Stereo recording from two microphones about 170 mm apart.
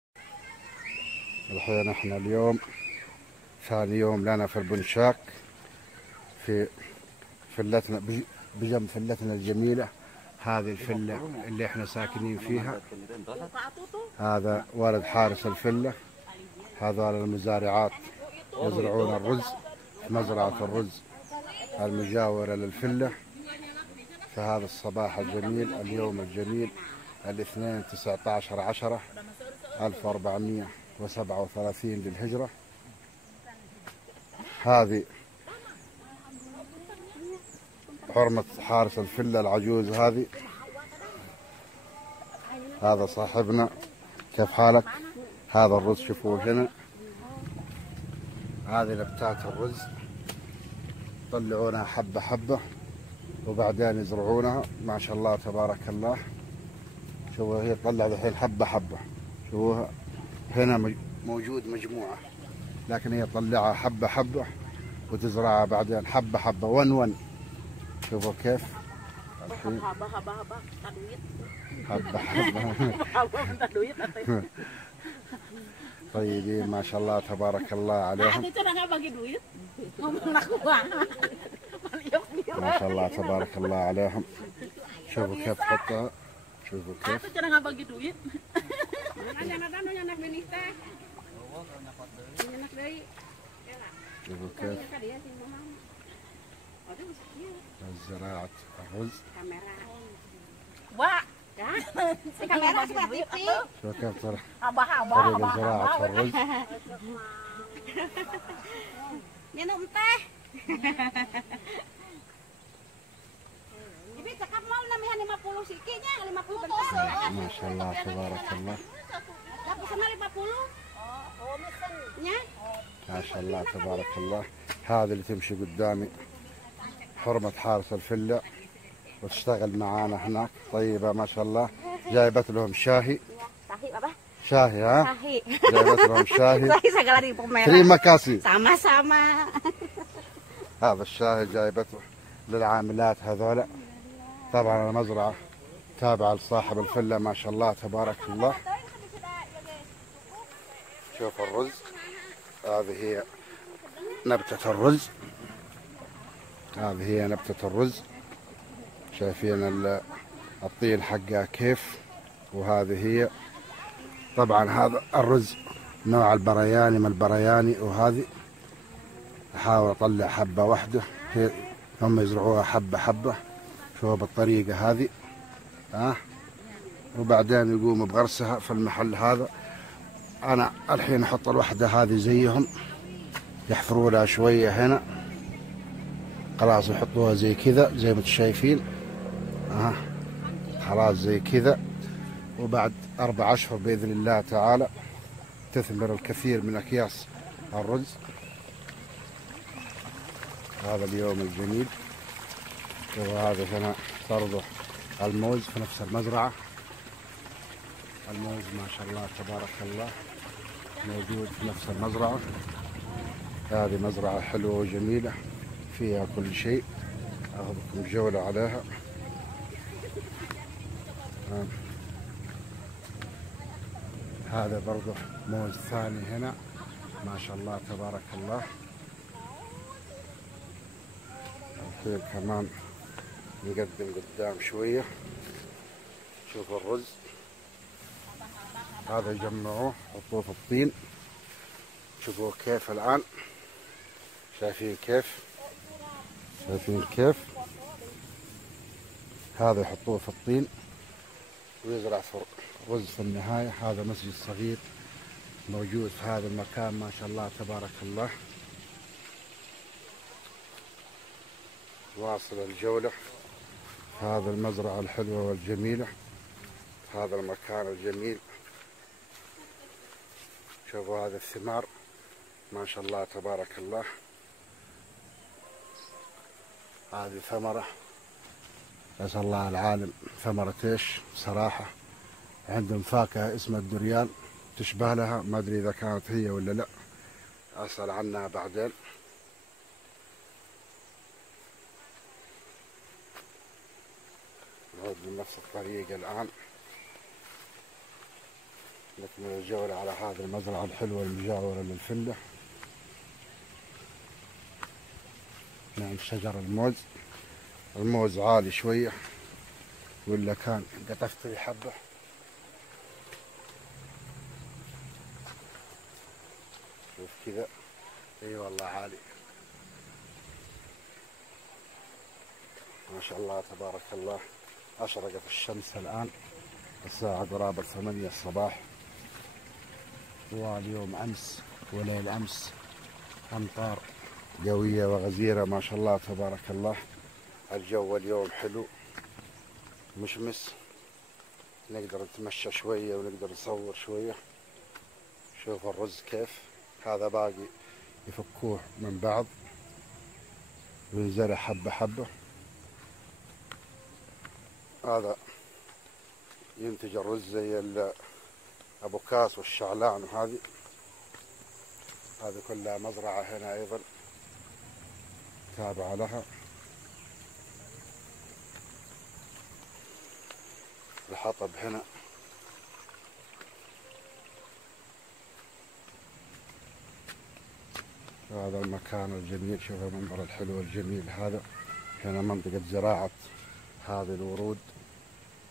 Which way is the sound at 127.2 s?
15° left (ahead or behind).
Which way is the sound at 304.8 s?
10° left (ahead or behind).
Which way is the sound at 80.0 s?
20° left (ahead or behind).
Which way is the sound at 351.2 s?
5° left (ahead or behind).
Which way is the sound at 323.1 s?
15° left (ahead or behind).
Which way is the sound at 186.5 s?
20° right (ahead or behind).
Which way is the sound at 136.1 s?
30° right (ahead or behind).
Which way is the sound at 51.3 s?
20° left (ahead or behind).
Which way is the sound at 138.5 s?
60° right (ahead or behind).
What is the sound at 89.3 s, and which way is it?
Speech, 60° left (ahead or behind).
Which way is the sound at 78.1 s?
35° left (ahead or behind).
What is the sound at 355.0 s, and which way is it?
Speech, 15° left (ahead or behind).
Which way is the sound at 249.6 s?
10° right (ahead or behind).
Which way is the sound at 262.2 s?
10° left (ahead or behind).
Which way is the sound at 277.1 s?
15° right (ahead or behind).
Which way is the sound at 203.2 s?
10° right (ahead or behind).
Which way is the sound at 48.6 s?
5° left (ahead or behind).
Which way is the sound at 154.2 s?
5° right (ahead or behind).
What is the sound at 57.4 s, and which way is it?
Speech, 20° left (ahead or behind).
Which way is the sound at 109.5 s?
60° right (ahead or behind).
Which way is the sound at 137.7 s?
20° left (ahead or behind).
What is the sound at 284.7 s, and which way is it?
Speech, 10° right (ahead or behind).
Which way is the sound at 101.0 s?
Centre (ahead or behind).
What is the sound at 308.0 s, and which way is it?
Speech, 5° left (ahead or behind).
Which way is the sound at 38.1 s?
15° left (ahead or behind).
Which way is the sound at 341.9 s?
10° left (ahead or behind).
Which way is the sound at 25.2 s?
50° left (ahead or behind).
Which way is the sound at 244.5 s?
10° right (ahead or behind).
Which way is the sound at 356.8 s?
10° left (ahead or behind).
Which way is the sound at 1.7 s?
5° right (ahead or behind).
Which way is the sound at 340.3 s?
10° left (ahead or behind).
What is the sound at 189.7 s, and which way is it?
Speech, 20° right (ahead or behind).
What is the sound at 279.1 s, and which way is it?
Speech, 10° right (ahead or behind).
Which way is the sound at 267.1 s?
10° left (ahead or behind).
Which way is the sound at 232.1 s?
15° left (ahead or behind).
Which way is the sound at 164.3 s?
10° right (ahead or behind).